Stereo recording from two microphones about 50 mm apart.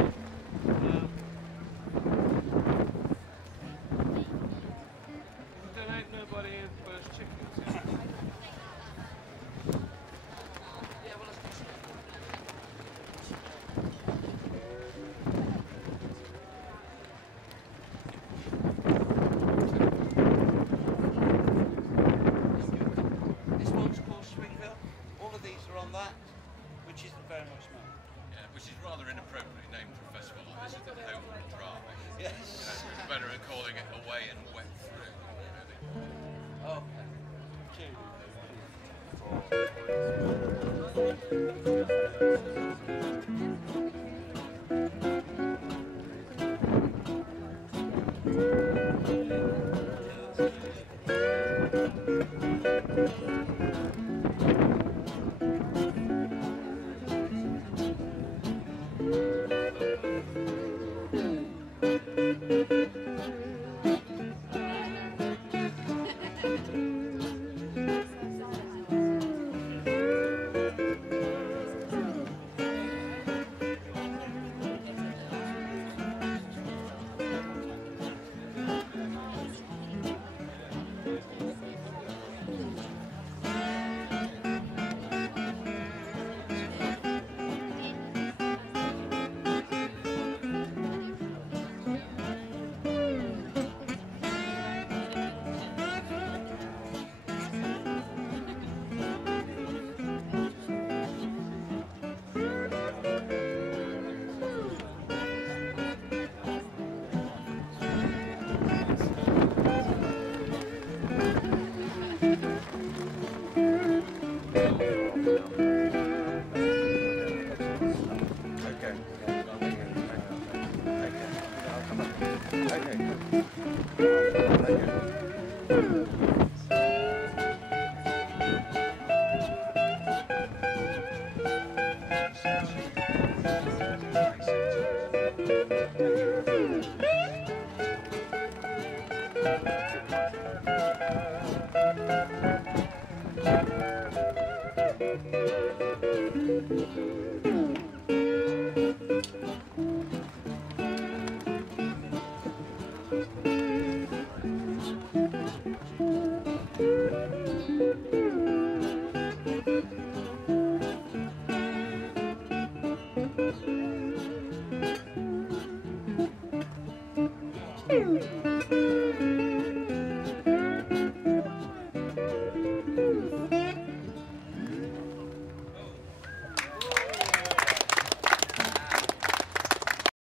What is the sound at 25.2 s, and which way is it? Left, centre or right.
Speech, centre.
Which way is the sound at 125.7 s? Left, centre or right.
Centre.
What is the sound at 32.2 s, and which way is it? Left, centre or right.
Speech, centre.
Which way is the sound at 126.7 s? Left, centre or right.
Centre.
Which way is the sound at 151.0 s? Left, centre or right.
Centre.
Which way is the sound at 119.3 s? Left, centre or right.
Centre.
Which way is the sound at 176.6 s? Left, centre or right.
Centre.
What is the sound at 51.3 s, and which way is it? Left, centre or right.
Music, centre.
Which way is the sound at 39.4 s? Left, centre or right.
Centre.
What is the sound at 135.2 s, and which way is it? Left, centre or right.
Music, centre.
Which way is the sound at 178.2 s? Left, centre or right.
Right.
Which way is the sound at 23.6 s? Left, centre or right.
Centre.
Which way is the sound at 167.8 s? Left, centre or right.
Centre.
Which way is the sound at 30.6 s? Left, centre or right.
Centre.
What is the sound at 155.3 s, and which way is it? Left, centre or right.
Music, centre.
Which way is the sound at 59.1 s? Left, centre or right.
Centre.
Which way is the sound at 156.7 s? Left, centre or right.
Centre.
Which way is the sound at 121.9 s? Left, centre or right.
Centre.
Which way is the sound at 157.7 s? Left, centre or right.
Centre.